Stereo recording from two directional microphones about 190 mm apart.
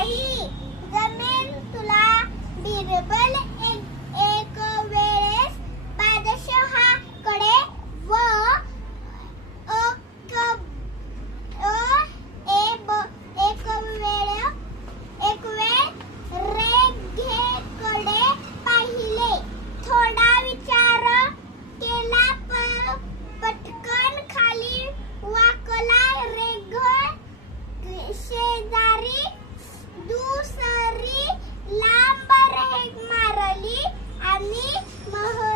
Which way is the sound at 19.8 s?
15° left (ahead or behind).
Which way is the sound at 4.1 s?
15° left (ahead or behind).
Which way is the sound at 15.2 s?
15° left (ahead or behind).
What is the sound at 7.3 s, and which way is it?
Babbling, 20° left (ahead or behind).